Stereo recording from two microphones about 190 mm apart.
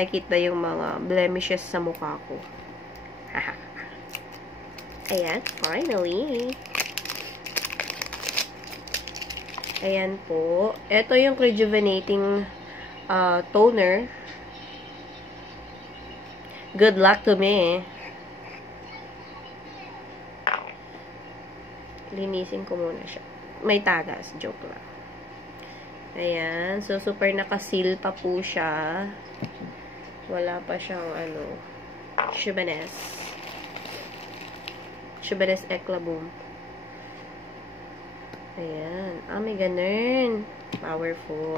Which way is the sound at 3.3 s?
5° right (ahead or behind).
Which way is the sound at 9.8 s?
10° right (ahead or behind).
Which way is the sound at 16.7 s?
5° right (ahead or behind).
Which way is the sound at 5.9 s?
10° right (ahead or behind).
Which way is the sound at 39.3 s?
10° right (ahead or behind).